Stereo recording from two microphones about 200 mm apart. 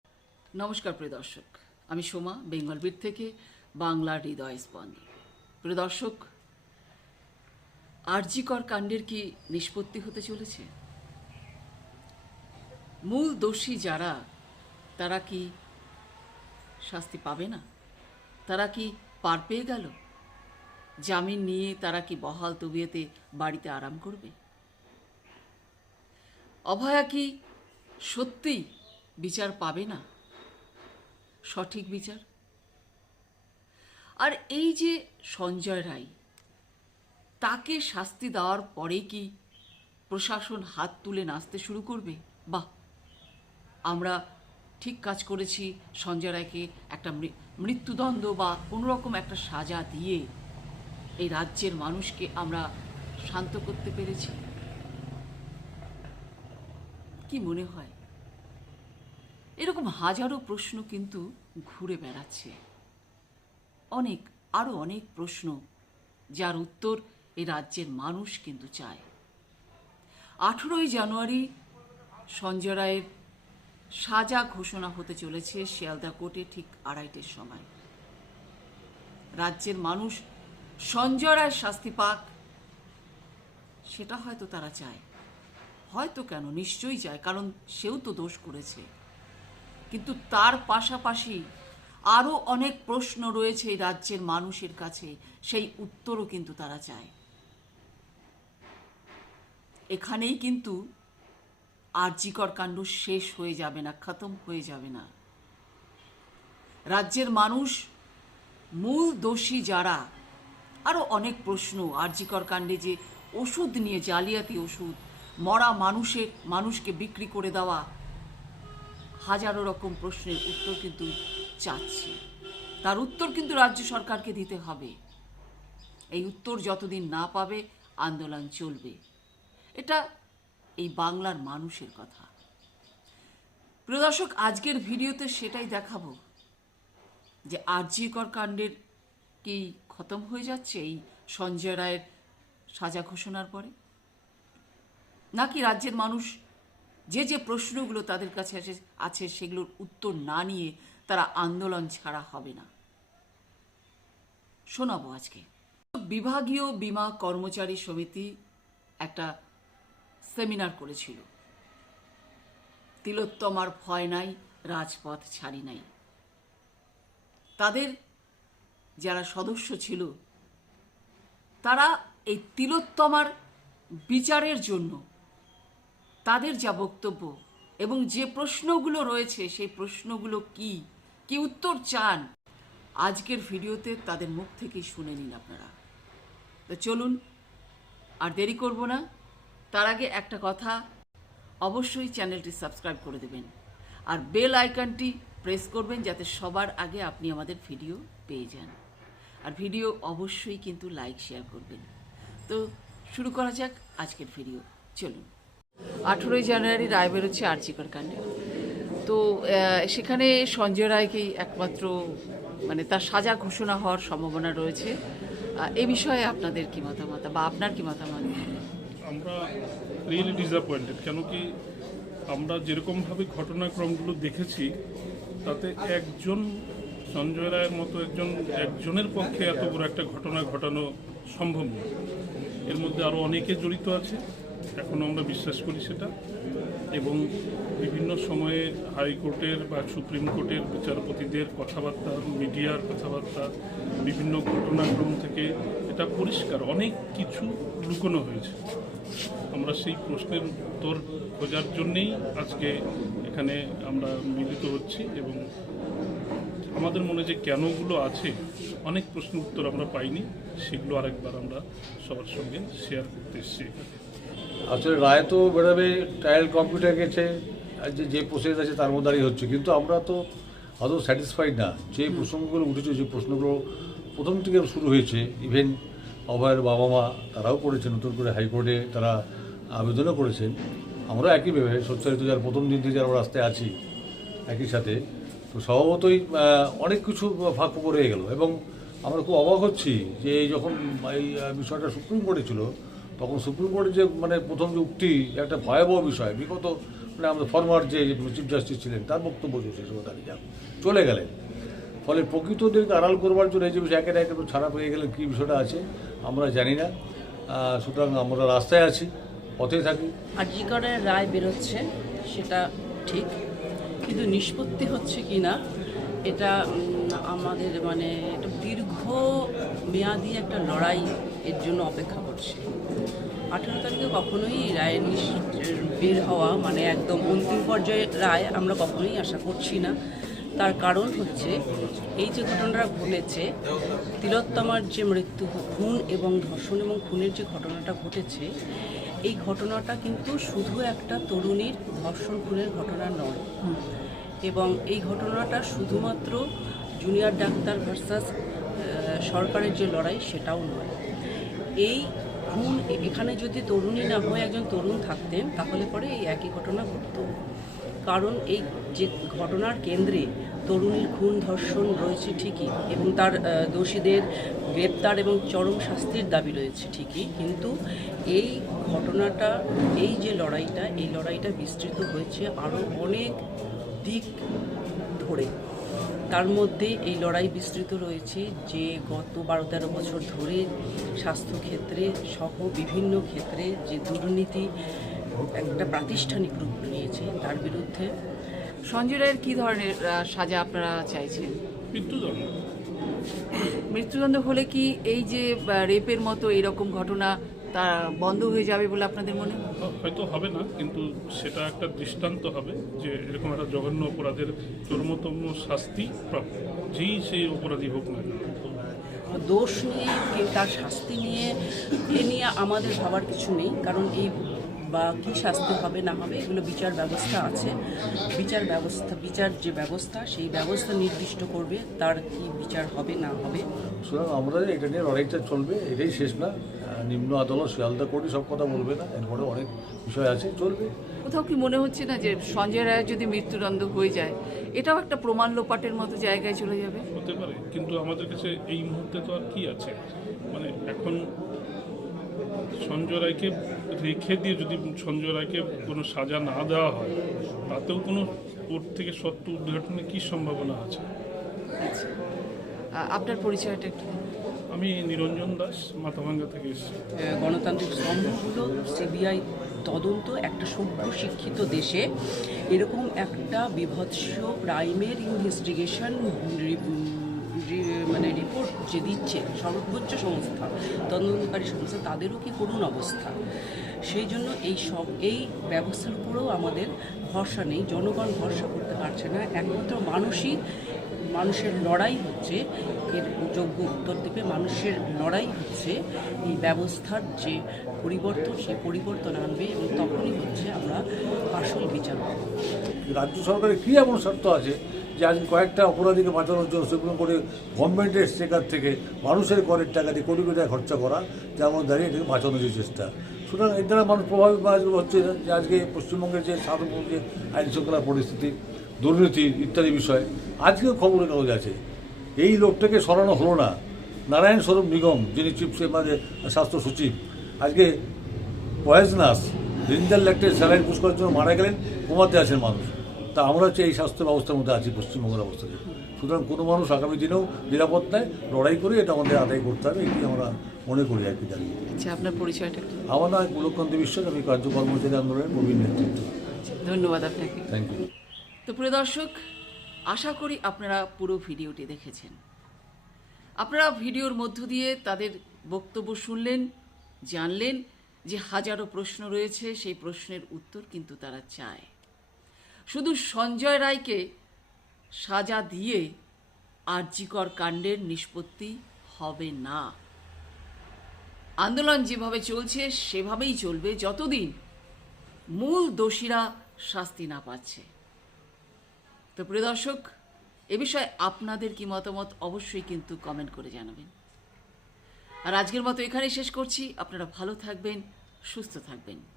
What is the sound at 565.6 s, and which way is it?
Speech, 10° right (ahead or behind).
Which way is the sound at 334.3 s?
Centre (ahead or behind).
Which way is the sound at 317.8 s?
Centre (ahead or behind).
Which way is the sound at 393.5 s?
10° right (ahead or behind).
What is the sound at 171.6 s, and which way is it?
A man's voice, 10° right (ahead or behind).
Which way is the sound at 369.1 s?
5° right (ahead or behind).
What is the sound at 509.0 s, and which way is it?
A man's voice, 5° right (ahead or behind).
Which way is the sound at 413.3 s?
15° right (ahead or behind).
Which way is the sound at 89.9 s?
10° right (ahead or behind).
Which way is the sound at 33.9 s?
5° right (ahead or behind).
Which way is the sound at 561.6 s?
Centre (ahead or behind).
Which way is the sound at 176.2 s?
10° right (ahead or behind).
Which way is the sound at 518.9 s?
10° right (ahead or behind).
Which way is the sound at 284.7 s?
5° right (ahead or behind).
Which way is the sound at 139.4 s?
10° right (ahead or behind).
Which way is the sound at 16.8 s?
5° right (ahead or behind).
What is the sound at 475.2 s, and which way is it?
Speech, centre (ahead or behind).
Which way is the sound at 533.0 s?
15° right (ahead or behind).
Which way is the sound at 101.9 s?
10° right (ahead or behind).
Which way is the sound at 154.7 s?
10° right (ahead or behind).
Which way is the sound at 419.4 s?
10° right (ahead or behind).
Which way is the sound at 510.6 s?
10° right (ahead or behind).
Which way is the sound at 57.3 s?
10° right (ahead or behind).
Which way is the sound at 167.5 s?
10° right (ahead or behind).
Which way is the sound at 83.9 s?
10° right (ahead or behind).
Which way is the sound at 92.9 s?
10° right (ahead or behind).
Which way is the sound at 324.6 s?
Centre (ahead or behind).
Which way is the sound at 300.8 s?
5° right (ahead or behind).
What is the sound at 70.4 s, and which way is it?
A woman's voice, 10° right (ahead or behind).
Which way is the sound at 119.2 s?
10° right (ahead or behind).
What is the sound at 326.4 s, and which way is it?
A man's voice, 5° right (ahead or behind).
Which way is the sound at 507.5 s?
10° right (ahead or behind).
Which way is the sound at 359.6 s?
5° right (ahead or behind).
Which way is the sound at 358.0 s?
5° right (ahead or behind).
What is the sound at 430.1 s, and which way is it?
A man's voice, 5° right (ahead or behind).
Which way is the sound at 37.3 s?
5° right (ahead or behind).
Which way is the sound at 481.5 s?
5° right (ahead or behind).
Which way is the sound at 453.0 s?
5° right (ahead or behind).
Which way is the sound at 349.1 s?
5° right (ahead or behind).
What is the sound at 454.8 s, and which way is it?
A man's voice, 5° right (ahead or behind).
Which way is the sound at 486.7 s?
5° right (ahead or behind).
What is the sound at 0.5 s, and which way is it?
Speech, 5° right (ahead or behind).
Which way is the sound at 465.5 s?
5° right (ahead or behind).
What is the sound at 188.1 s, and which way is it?
A woman's voice, 5° right (ahead or behind).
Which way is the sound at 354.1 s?
5° right (ahead or behind).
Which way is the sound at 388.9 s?
10° right (ahead or behind).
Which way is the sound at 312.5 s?
Centre (ahead or behind).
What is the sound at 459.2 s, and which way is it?
A man's voice, 5° right (ahead or behind).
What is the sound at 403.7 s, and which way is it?
A man's voice, 5° right (ahead or behind).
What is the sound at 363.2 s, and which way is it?
Speech, 5° right (ahead or behind).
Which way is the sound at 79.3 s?
10° right (ahead or behind).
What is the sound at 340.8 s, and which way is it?
Speech, 10° right (ahead or behind).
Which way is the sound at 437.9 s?
5° right (ahead or behind).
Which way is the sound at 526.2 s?
10° right (ahead or behind).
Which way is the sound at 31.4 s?
5° right (ahead or behind).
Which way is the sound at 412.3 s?
Centre (ahead or behind).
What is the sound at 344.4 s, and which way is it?
Speech, 10° right (ahead or behind).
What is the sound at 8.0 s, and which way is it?
Speech, 5° right (ahead or behind).